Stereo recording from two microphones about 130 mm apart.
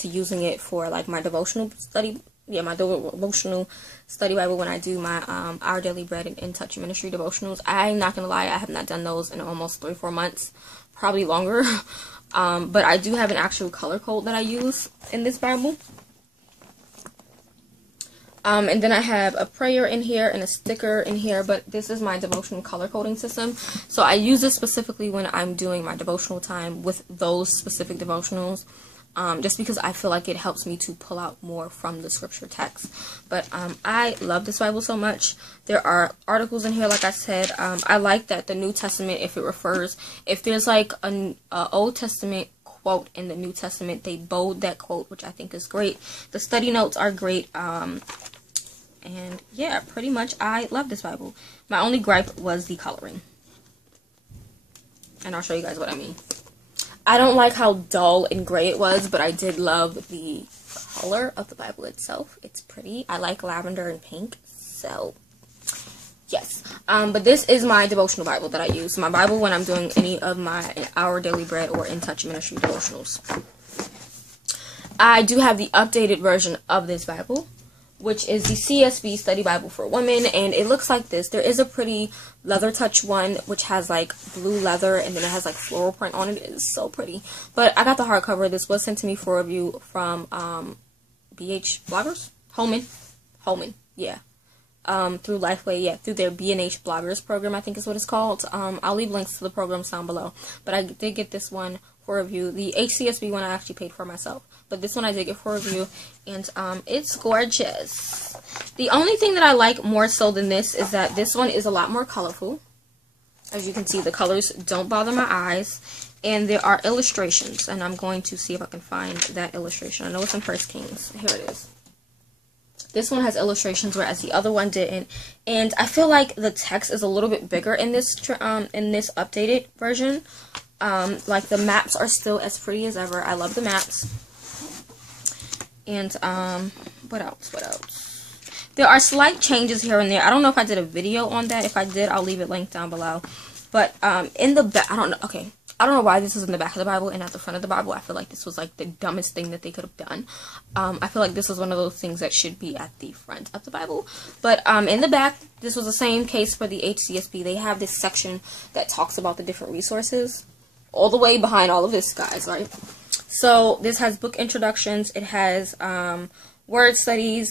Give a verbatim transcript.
using it for like my devotional study. Yeah, my devotional study Bible when I do my um, Our Daily Bread and In Touch Ministry devotionals. I'm not going to lie, I have not done those in almost three, four months, probably longer. um, but I do have an actual color code that I use in this Bible. Um, and then I have a prayer in here and a sticker in here, but this is my devotional color coding system. So I use this specifically when I'm doing my devotional time with those specific devotionals. Um, just because I feel like it helps me to pull out more from the scripture text. But um, I love this Bible so much. There are articles in here, like I said. Um, I like that the New Testament, if it refers, if there's like an uh, Old Testament quote in the New Testament, they bold that quote, which I think is great. The study notes are great. Um, and yeah, pretty much I love this Bible. My only gripe was the coloring. And I'll show you guys what I mean. I don't like how dull and gray it was, but I did love the color of the Bible itself. It's pretty. I like lavender and pink, so yes. Um, but this is my devotional Bible that I use. My Bible when I'm doing any of my Our Daily Bread or In Touch Ministry devotionals. I do have the updated version of this Bible, which is the C S B Study Bible for Women, and it looks like this. There is a pretty leather touch one, which has like blue leather, and then it has like floral print on it. It is so pretty. But I got the hardcover. This was sent to me for review from um, B H Bloggers? Holman. Holman, yeah. Um, through Lifeway, yeah, through their B and H Bloggers program, I think is what it's called. Um, I'll leave links to the programs down below. But I did get this one for review. The H C S B one I actually paid for myself. But this one I did get for review, and um, it's gorgeous. The only thing that I like more so than this is that this one is a lot more colorful. As you can see, the colors don't bother my eyes. And there are illustrations, and I'm going to see if I can find that illustration. I know it's in First Kings. Here it is. This one has illustrations, whereas the other one didn't. And I feel like the text is a little bit bigger in this um, in this updated version. Um, like the maps are still as pretty as ever. I love the maps. And, um, what else, what else? There are slight changes here and there. I don't know if I did a video on that. If I did, I'll leave it linked down below. But, um, in the back, I don't know, okay. I don't know why this is in the back of the Bible and at the front of the Bible. I feel like this was, like, the dumbest thing that they could have done. Um, I feel like this was one of those things that should be at the front of the Bible. But, um, in the back, this was the same case for the H C S B. They have this section that talks about the different resources. All the way behind all of this, guys, right? So, this has book introductions. It has, um, word studies.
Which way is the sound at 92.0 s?
5° right (ahead or behind).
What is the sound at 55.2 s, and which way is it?
A woman's voice, 5° right (ahead or behind).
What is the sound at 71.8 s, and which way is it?
Speech, 5° right (ahead or behind).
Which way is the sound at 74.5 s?
Centre (ahead or behind).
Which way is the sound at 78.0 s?
10° left (ahead or behind).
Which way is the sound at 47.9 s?
5° right (ahead or behind).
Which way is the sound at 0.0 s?
15° right (ahead or behind).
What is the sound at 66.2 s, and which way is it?
A woman's voice, 15° right (ahead or behind).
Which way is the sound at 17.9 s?
5° left (ahead or behind).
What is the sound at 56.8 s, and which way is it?
A woman's voice, 20° right (ahead or behind).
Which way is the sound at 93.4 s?
15° right (ahead or behind).